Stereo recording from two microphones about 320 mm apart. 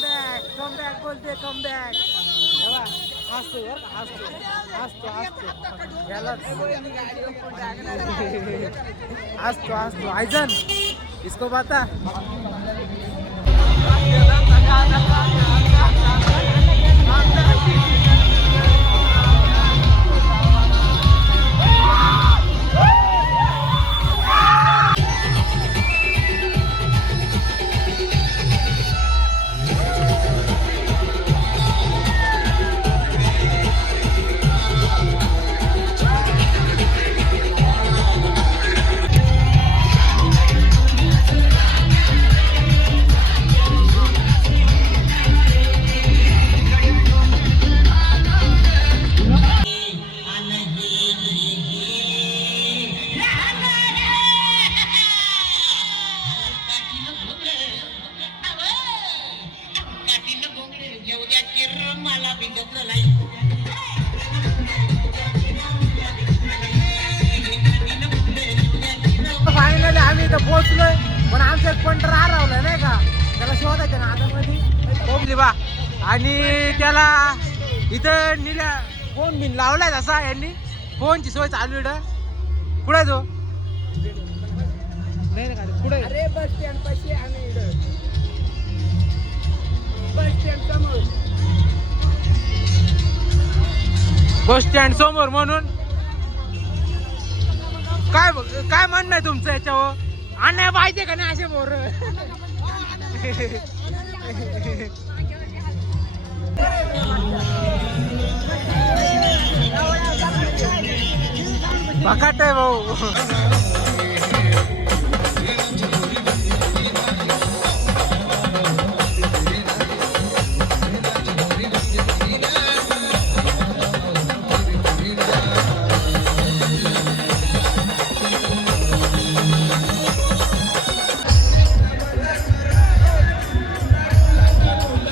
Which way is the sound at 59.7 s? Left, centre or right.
Right.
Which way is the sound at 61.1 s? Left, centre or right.
Right.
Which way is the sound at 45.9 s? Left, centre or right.
Right.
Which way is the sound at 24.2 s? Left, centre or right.
Centre.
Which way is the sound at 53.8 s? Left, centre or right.
Centre.